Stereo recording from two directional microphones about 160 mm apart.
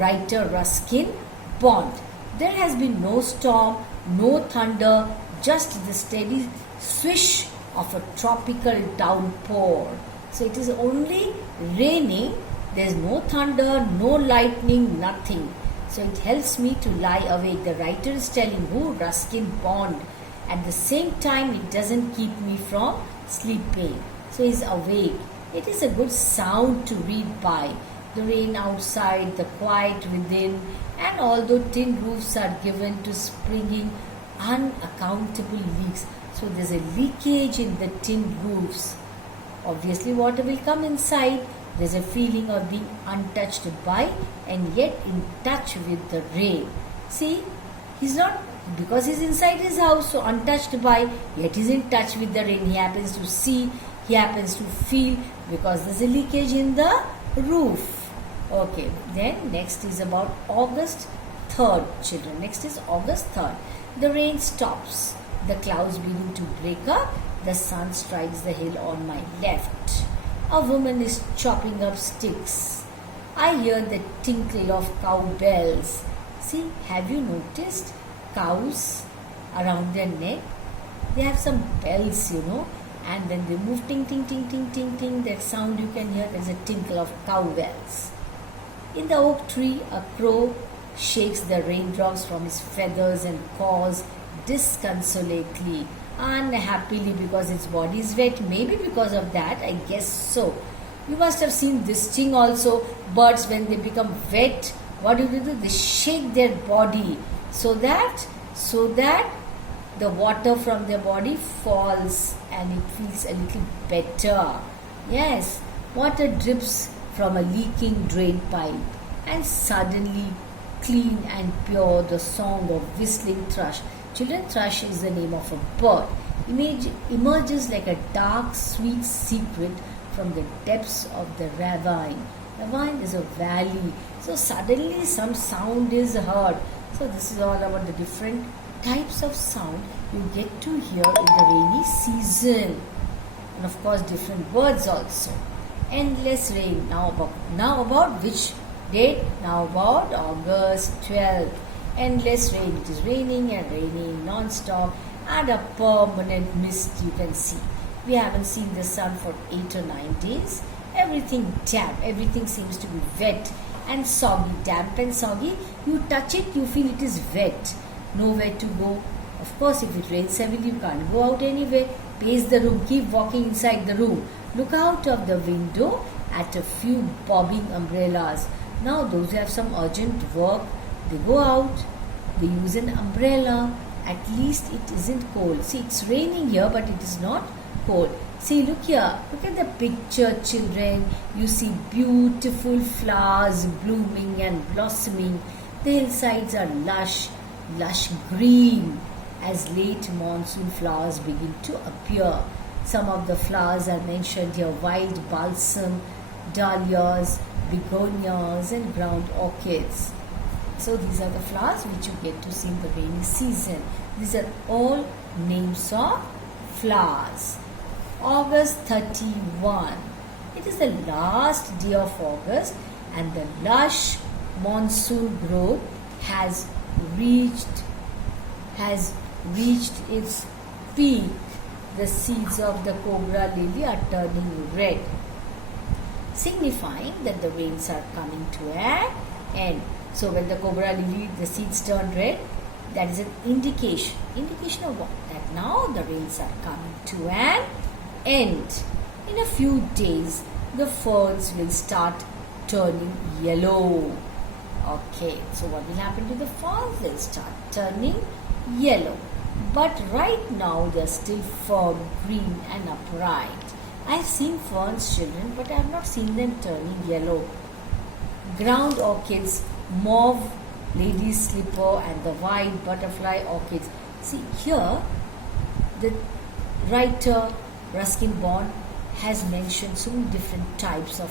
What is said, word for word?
Brighter Ruskin pond. There has been no storm, no thunder, just the steady swish of a tropical downpour. So it is only raining. There is no thunder, no lightning, nothing. So it helps me to lie awake. The writer is telling who? Ruskin Pond. At the same time, it doesn't keep me from sleeping. So he's awake. It is a good sound to read by. The rain outside, the quiet within, and although tin roofs are given to springing unaccountable leaks. So there's a leakage in the tin roofs. Obviously water will come inside. There's a feeling of being untouched by and yet in touch with the rain. See, he's not, because he's inside his house, so untouched by, yet he's in touch with the rain. He happens to see, he happens to feel, because there's a leakage in the roof. Okay, then next is about August third, children. Next is August third. The rain stops. The clouds begin to break up. The sun strikes the hill on my left. A woman is chopping up sticks. I hear the tinkle of cowbells. See, have you noticed cows around their neck? They have some bells, you know, and then they move ting, ting, ting, ting, ting, ting. That sound you can hear, there's a tinkle of cowbells. In the oak tree, a crow shakes the raindrops from his feathers and caws disconsolately, unhappily, because its body is wet. Maybe because of that, I guess so. You must have seen this thing also. Birds, when they become wet, what do they do? They shake their body so that so that the water from their body falls and it feels a little better. Yes, water drips from a leaking drain pipe, and suddenly clean and pure the song of whistling thrush. Children, thrush is the name of a bird. Image emerges like a dark, sweet secret from the depths of the ravine. Ravine is a valley. So suddenly some sound is heard. So this is all about the different types of sound you get to hear in the rainy season. And of course different birds also. Endless rain. Now about, now about which date? Now about August twelfth. Endless rain. It is raining and raining non-stop, and a permanent mist you can see. We haven't seen the sun for eight or nine days. Everything damp. Everything seems to be wet and soggy. Damp and soggy. You touch it, you feel it is wet. Nowhere to go. Of course, if it rains heavily, you can't go out anywhere. Pace the room. Keep walking inside the room. Look out of the window at a few bobbing umbrellas. Now, those who have some urgent work, they go out. They use an umbrella. At least it isn't cold. See, it's raining here, but it is not cold. See, look here. Look at the picture, children. You see beautiful flowers blooming and blossoming. The hillsides are lush, lush green as late monsoon flowers begin to appear. Some of the flowers are mentioned here: wild balsam, dahlias, begonias, and ground orchids. So these are the flowers which you get to see in the rainy season. These are all names of flowers. August thirty-first. It is the last day of August and the lush monsoon growth has reached has reached its peak. The seeds of the cobra lily are turning red, signifying that the rains are coming to an end. So when the cobra lily, the seeds turn red, that is an indication. Indication of what? That now the rains are coming to an end. In a few days, the ferns will start turning yellow. Okay, so what will happen to the ferns? They'll start turning yellow. But right now, they are still firm, green and upright. I have seen ferns, children, but I have not seen them turning yellow. Ground orchids, mauve lady's slipper and the white butterfly orchids. See, here the writer Ruskin Bond has mentioned so many different types of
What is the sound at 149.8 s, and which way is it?
A woman's voice, 90° right.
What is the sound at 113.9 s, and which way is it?
A woman's voice, 90° right.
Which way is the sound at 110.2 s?
90° right.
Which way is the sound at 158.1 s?
90° right.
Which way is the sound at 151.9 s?
90° right.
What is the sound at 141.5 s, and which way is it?
A woman's voice, 90° right.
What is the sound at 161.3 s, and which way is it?
A woman's voice, 90° right.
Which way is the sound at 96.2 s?
90° right.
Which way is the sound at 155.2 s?
90° right.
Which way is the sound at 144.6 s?
90° right.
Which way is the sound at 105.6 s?
90° right.